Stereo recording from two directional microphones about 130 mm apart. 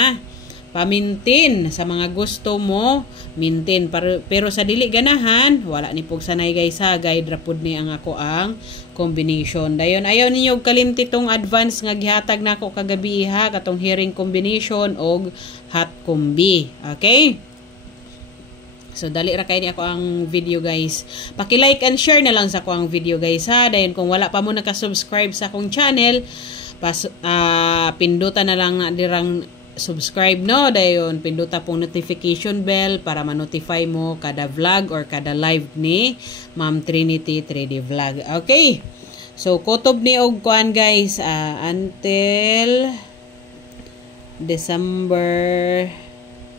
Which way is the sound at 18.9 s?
40° left (ahead or behind).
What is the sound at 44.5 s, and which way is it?
Speech, 30° left (ahead or behind).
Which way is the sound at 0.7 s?
45° left (ahead or behind).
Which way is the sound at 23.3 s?
40° left (ahead or behind).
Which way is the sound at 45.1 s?
60° left (ahead or behind).